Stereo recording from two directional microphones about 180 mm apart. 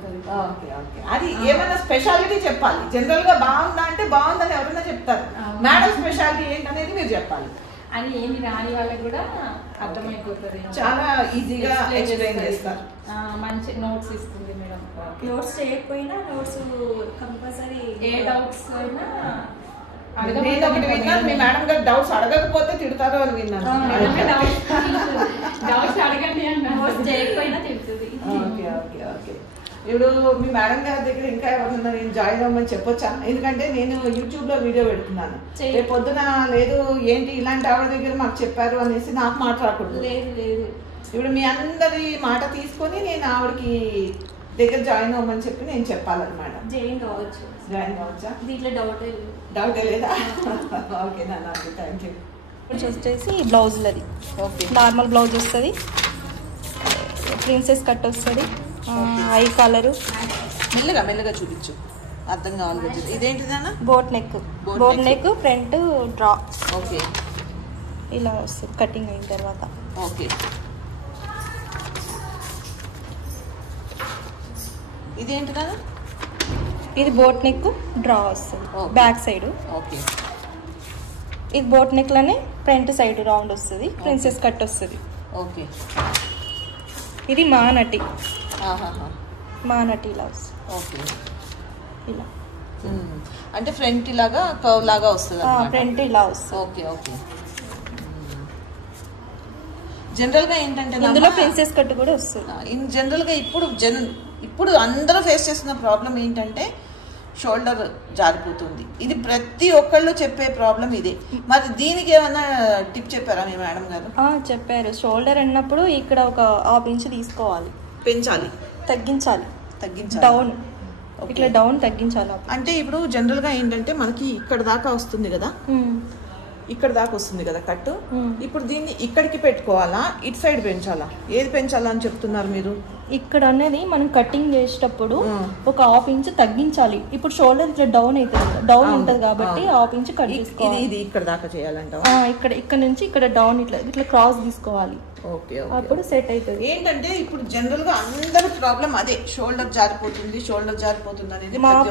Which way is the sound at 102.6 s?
20° left (ahead or behind).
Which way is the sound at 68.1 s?
55° right (ahead or behind).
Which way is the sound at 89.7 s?
55° right (ahead or behind).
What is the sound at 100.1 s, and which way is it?
A woman's voice, 30° left (ahead or behind).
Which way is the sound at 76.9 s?
55° right (ahead or behind).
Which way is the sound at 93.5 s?
20° left (ahead or behind).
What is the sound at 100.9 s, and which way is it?
A woman's voice, 50° right (ahead or behind).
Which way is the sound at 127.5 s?
15° left (ahead or behind).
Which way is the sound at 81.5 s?
55° right (ahead or behind).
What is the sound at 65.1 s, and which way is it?
A woman's voice, 50° right (ahead or behind).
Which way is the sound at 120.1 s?
55° right (ahead or behind).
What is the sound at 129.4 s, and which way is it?
A woman's voice, 15° left (ahead or behind).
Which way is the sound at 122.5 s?
15° left (ahead or behind).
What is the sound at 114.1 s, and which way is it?
A woman's voice, 55° right (ahead or behind).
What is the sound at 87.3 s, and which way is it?
A woman's voice, 55° right (ahead or behind).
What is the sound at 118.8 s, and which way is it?
A woman's voice, 35° right (ahead or behind).